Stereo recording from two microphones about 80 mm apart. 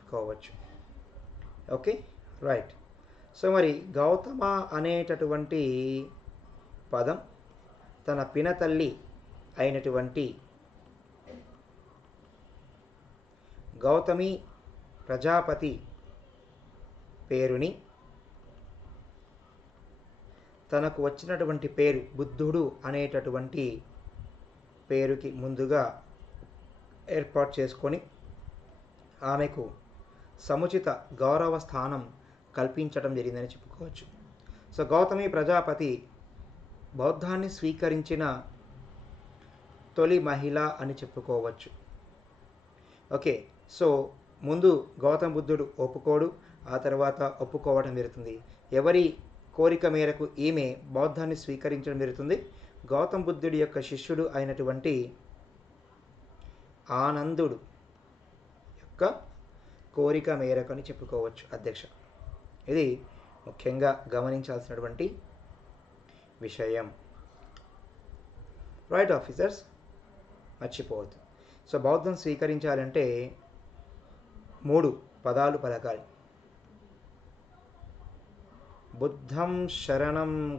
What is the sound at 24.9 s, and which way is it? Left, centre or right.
Speech, centre.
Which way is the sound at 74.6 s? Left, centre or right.
Centre.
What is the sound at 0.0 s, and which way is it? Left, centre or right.
A man's voice, centre.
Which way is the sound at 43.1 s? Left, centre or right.
Centre.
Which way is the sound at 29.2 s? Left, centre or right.
Centre.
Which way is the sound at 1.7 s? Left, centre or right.
Centre.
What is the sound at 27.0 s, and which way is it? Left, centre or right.
Speech, centre.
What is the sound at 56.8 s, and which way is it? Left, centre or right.
Speech, centre.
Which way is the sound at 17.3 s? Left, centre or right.
Centre.